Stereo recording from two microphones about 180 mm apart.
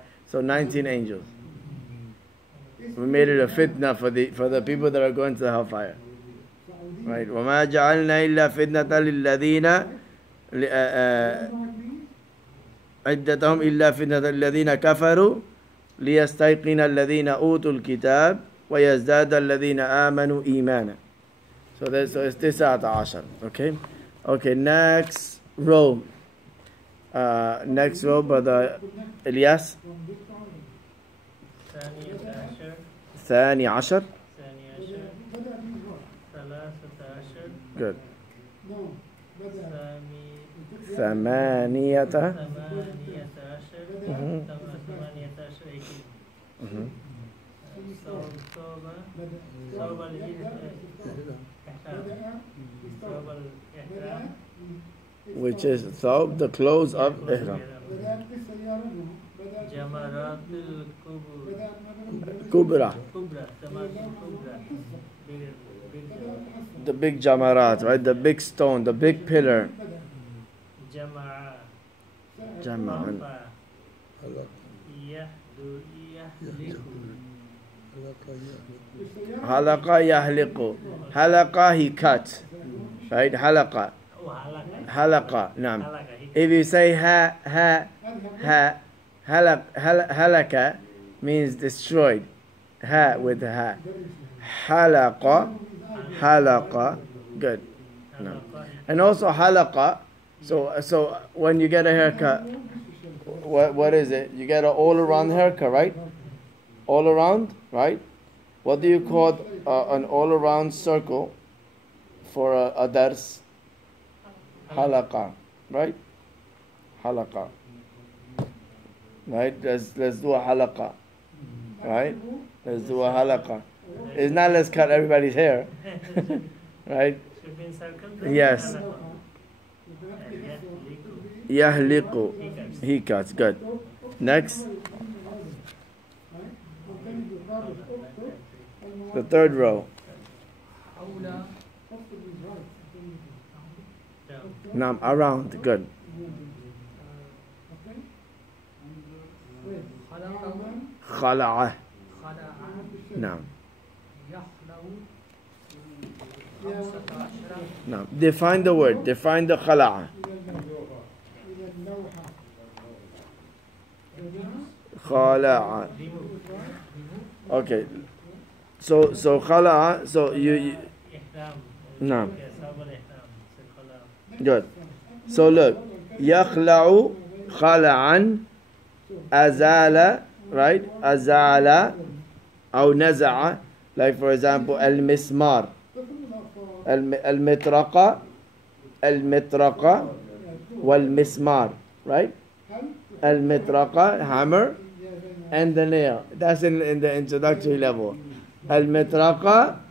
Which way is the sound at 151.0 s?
15° right (ahead or behind).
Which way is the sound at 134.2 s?
10° right (ahead or behind).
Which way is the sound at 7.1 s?
5° right (ahead or behind).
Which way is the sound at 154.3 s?
15° right (ahead or behind).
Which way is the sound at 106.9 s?
5° right (ahead or behind).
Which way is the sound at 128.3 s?
10° right (ahead or behind).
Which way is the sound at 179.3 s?
15° right (ahead or behind).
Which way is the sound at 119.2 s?
10° right (ahead or behind).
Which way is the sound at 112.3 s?
5° right (ahead or behind).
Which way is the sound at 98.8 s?
20° right (ahead or behind).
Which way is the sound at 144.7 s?
15° right (ahead or behind).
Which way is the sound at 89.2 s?
10° right (ahead or behind).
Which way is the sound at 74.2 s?
60° left (ahead or behind).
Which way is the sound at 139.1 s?
15° right (ahead or behind).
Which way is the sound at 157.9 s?
15° right (ahead or behind).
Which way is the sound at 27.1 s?
15° right (ahead or behind).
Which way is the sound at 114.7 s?
5° right (ahead or behind).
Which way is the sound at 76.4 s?
60° left (ahead or behind).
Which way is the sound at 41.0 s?
15° right (ahead or behind).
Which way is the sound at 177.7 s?
15° right (ahead or behind).